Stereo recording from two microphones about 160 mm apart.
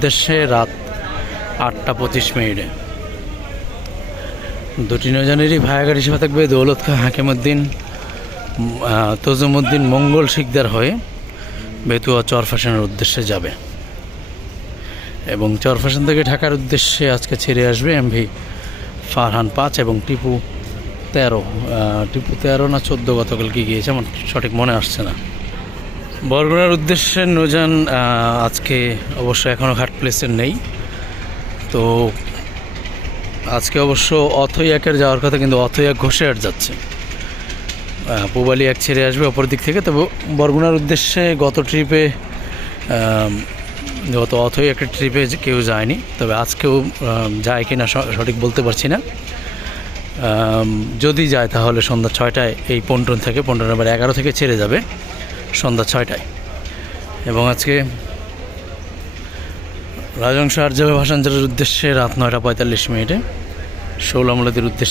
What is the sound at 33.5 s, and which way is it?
Speech, 20° left (ahead or behind).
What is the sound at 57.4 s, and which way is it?
Speech, 20° left (ahead or behind).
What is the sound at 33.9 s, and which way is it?
Speech, 40° left (ahead or behind).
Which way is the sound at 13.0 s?
25° left (ahead or behind).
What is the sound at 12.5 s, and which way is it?
A man's voice, 10° left (ahead or behind).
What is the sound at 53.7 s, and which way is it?
Speech, 25° left (ahead or behind).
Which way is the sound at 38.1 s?
5° left (ahead or behind).